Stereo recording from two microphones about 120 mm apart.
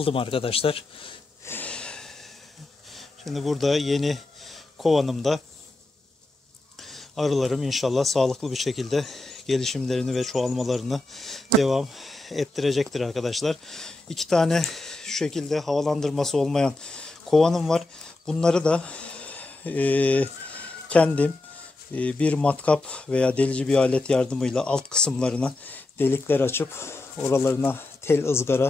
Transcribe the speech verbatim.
Aldım arkadaşlar. Şimdi burada yeni kovanımda arılarım inşallah sağlıklı bir şekilde gelişimlerini ve çoğalmalarını devam ettirecektir arkadaşlar. İki tane şu şekilde havalandırması olmayan kovanım var. Bunları da e, kendim e, bir matkap veya delici bir alet yardımıyla alt kısımlarına delikler açıp oralarına tel ızgara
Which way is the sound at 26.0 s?
20° left (ahead or behind).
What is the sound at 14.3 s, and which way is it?
Speech, 5° left (ahead or behind).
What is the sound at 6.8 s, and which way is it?
Speech, centre (ahead or behind).